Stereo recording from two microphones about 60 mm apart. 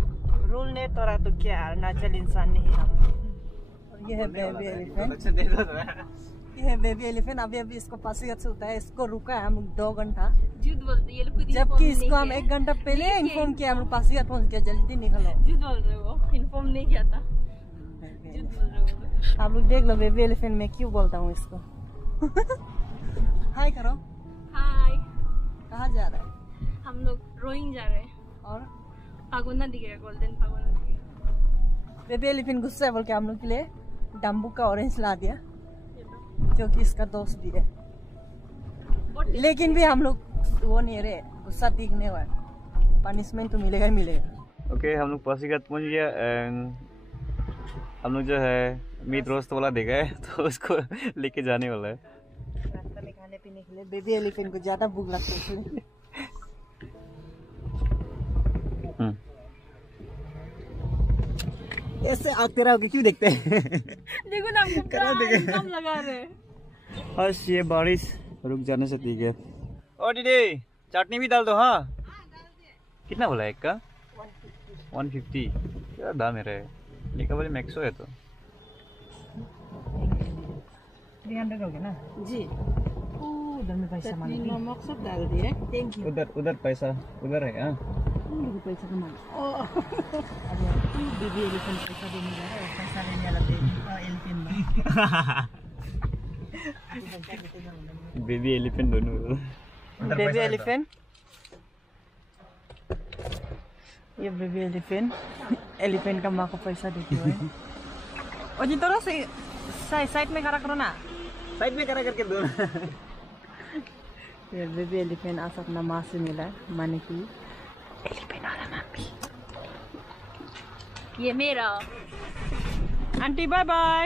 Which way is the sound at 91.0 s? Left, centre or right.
Centre.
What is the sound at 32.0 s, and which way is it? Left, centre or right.
A woman's voice, left.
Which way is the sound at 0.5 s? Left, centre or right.
Centre.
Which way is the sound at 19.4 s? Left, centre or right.
Left.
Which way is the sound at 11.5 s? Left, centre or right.
Left.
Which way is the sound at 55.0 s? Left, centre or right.
Right.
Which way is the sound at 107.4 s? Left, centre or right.
Right.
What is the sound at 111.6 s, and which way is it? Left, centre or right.
A man's voice, left.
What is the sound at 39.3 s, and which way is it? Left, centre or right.
Speech, left.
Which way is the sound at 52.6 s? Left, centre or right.
Centre.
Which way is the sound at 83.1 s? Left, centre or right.
Left.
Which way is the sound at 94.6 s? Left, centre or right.
Centre.